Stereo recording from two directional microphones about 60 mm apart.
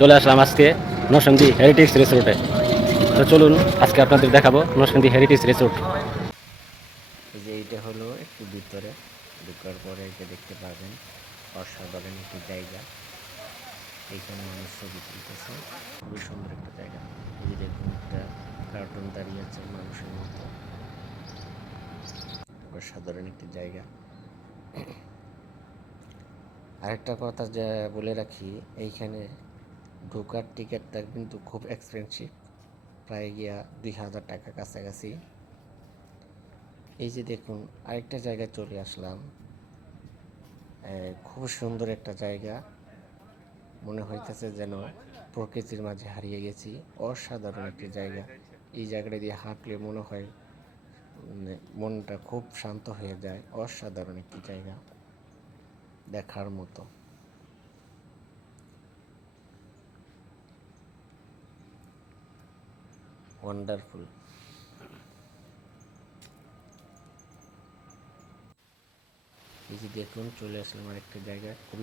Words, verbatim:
চলে আসলাম আজকে নরসিংদী হেরিটেজ রিসোর্টে। তো চলুন আজকে আপনাদের দেখাবো নরসিংদী হেরিটেজ রিসোর্ট। এই যে এইটা হলো একটু ভিতরে ঢোকার পরে এটা দেখতে পাবেন অসাধারণ একটি জায়গা। এইখানে মানুষ ছবি তুলতেছে, খুবই সুন্দর একটা জায়গা। এই যে দেখুন একটা কার্টুন দাঁড়িয়ে আছে মানুষের মতো, অসাধারণ একটি জায়গা। আরেকটা কথা যা বলে রাখি, এইখানে ঢোকার টিকিটটা কিন্তু খুব এক্সপেন্সিভ, প্রায় গিয়া দুই হাজার টাকা কাছাকাছি। এই যে দেখুন আরেকটা জায়গায় চলে আসলাম, খুব সুন্দর একটা জায়গা, মনে হইতেছে যেন প্রকৃতির মাঝে হারিয়ে গেছি। অসাধারণ একটি জায়গা। এই জায়গাটা দিয়ে হাঁটলে মনে হয় মনটা খুব শান্ত হয়ে যায়। অসাধারণ একটি জায়গা, দেখার মতো। ওয়ান্ডারফুল। এই যে দেখুন চলে আসলাম আরেকটা জায়গা, খুবই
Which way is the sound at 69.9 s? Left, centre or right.
Right.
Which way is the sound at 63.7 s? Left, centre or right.
Right.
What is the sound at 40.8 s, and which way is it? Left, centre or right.
Speech, right.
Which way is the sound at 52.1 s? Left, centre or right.
Right.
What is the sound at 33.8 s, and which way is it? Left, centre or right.
Speech, right.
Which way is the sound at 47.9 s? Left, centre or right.
Right.